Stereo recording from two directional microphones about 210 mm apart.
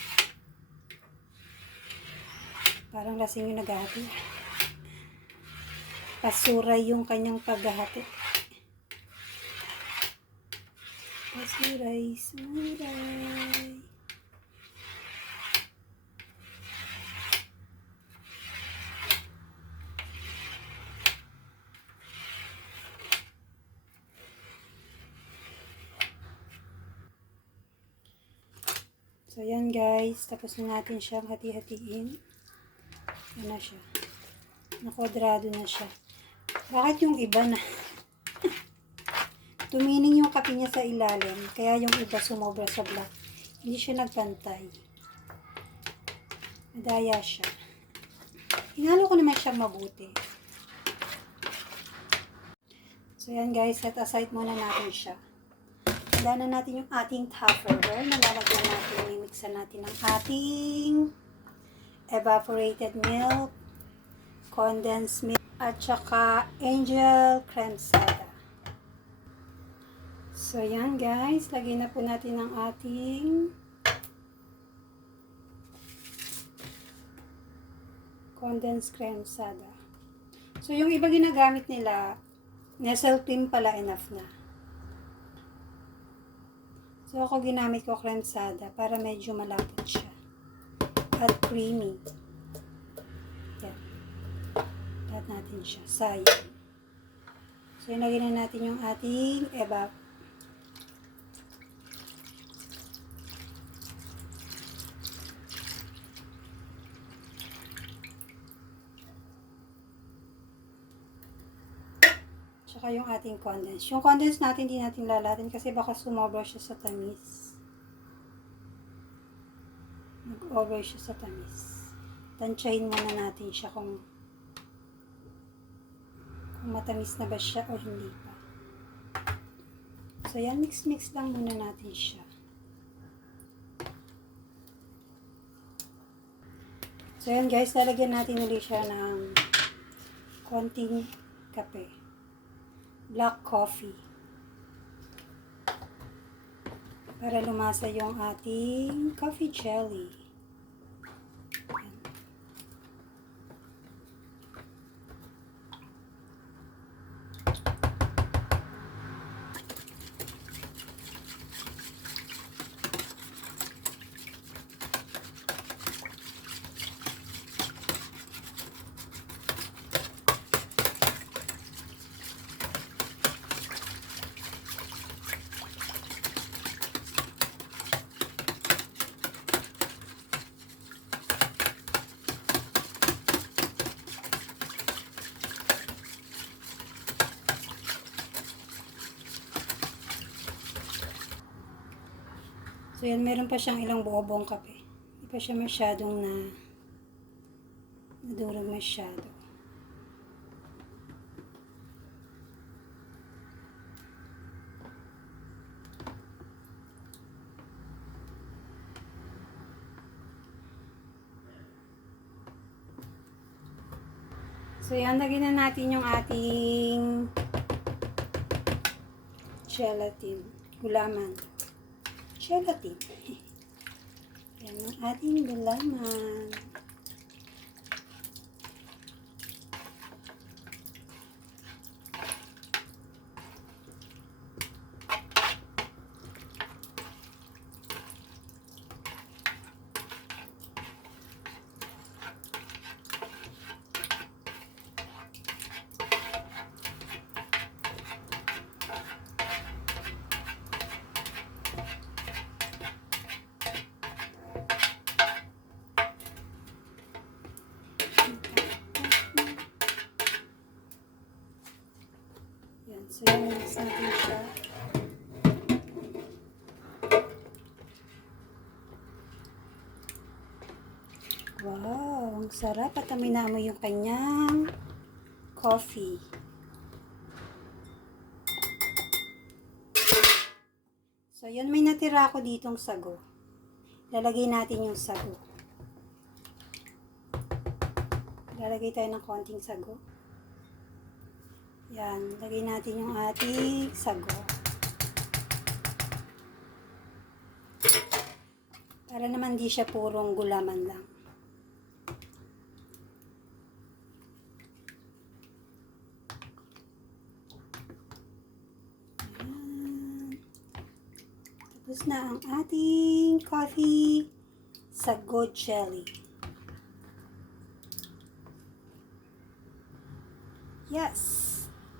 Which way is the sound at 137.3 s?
20° right (ahead or behind).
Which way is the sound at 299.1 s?
25° right (ahead or behind).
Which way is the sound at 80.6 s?
25° right (ahead or behind).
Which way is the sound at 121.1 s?
30° right (ahead or behind).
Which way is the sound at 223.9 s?
15° right (ahead or behind).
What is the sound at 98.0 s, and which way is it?
A woman's voice, 30° right (ahead or behind).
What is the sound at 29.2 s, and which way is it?
Speech, 25° right (ahead or behind).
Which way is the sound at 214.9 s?
10° right (ahead or behind).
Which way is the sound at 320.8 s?
10° right (ahead or behind).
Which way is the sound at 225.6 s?
10° right (ahead or behind).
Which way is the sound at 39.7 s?
20° right (ahead or behind).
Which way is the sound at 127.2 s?
25° right (ahead or behind).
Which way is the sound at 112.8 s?
30° right (ahead or behind).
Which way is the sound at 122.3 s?
20° right (ahead or behind).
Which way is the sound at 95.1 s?
20° right (ahead or behind).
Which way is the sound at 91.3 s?
15° right (ahead or behind).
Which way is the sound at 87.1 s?
20° right (ahead or behind).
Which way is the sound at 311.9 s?
15° right (ahead or behind).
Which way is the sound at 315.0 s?
20° right (ahead or behind).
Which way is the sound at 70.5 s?
20° right (ahead or behind).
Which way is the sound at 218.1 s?
10° right (ahead or behind).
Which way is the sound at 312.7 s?
15° right (ahead or behind).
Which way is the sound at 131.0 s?
25° right (ahead or behind).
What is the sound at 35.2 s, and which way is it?
Speech, 25° right (ahead or behind).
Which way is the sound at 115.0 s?
25° right (ahead or behind).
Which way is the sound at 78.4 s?
25° right (ahead or behind).